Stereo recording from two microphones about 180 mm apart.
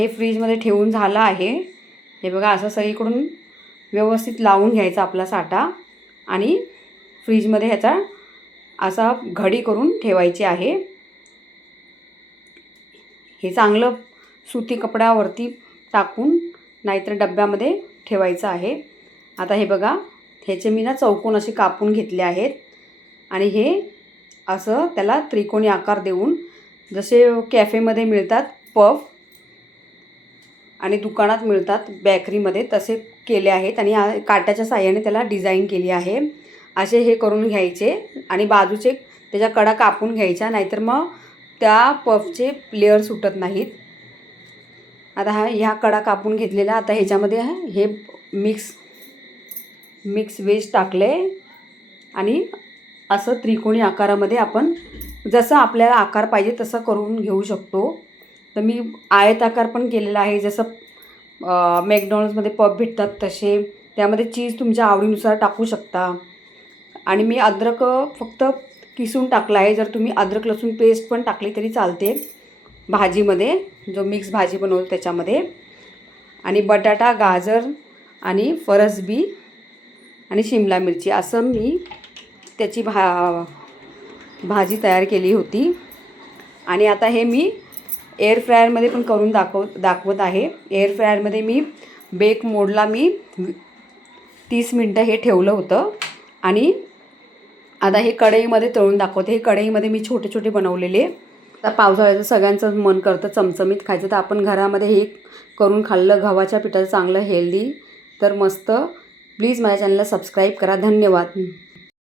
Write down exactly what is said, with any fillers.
हे फ्रीजमध्ये ठेवून झालं आहे. हे बघा असं सगळीकडून व्यवस्थित लावून घ्यायचा आपला साठा आणि फ्रीजमध्ये ह्याचा असा घडी करून ठेवायची आहे. हे चांगलं सुती कपड्यावरती टाकून नाहीतर डब्यामध्ये ठेवायचं आहे. आता हे बघा ह्याचे मी ना चौकोन असे कापून घेतले आहेत आणि हे असं त्याला त्रिकोणी आकार देऊन जसे कॅफेमध्ये मिळतात पफ आणि दुकानात मिळतात बेकरीमध्ये तसे केले आहेत आणि काट्याच्या साह्याने त्याला डिझाईन केली आहे. असे हे करून घ्यायचे आणि बाजूचे त्याच्या कडा कापून घ्यायच्या नाहीतर मग त्या पफचे लेयर सुटत नाहीत. आता हा ह्या कडा कापून घेतलेला. आता ह्याच्यामध्ये हे मिक्स मिक्स वेज टाकले आणि असं त्रिकोणी आकारामध्ये आपण जसं आपल्याला आकार पाहिजे तसं करून घेऊ शकतो. तर मी आयताकार पण केलेला आहे जसं मॅकडॉनल्ड्समध्ये पफ भेटतात तसे. त्यामध्ये चीज तुमच्या आवडीनुसार टाकू शकता आणि मी अद्रक फक्त किसून टाकला आहे. जर तुम्ही अद्रक लसूण पेस्ट पण टाकली तरी चालते भाजीमध्ये, जो मिक्स भाजी बनवतो त्याच्यामध्ये. आणि बटाटा, गाजर आणि फरसबी आणि शिमला मिरची असं मी त्याची भा भाजी तयार केली होती. आणि आता हे मी एअर फ्रायरमध्ये पण करून दाखव दाखवत आहे. एअर फ्रायरमध्ये मी बेक मोडला मी तीस मिनटं हे ठेवलं होतं आणि आता हे कढईमध्ये तळून दाखवते. हे कढईमध्ये मी छोटे छोटे बनवलेले. आता पावसाळ्याचं सगळ्यांचं मन करतं चमचमीत खायचं, तर आपण घरामध्ये हे करून खाल्लं गव्हाच्या पिठाचं चांगलं हेल्दी तर मस्त. प्लीज माझ्या चॅनलला सबस्क्राईब करा. धन्यवाद.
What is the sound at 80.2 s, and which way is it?
A woman's voice, centre (ahead or behind).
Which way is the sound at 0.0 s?
Centre (ahead or behind).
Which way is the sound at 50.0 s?
Centre (ahead or behind).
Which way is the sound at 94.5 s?
Centre (ahead or behind).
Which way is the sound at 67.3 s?
Centre (ahead or behind).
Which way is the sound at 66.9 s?
5° right (ahead or behind).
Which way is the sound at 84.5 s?
Centre (ahead or behind).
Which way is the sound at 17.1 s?
5° right (ahead or behind).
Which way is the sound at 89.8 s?
Centre (ahead or behind).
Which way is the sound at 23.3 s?
5° right (ahead or behind).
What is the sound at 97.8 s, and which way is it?
A woman's voice, centre (ahead or behind).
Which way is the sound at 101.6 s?
15° right (ahead or behind).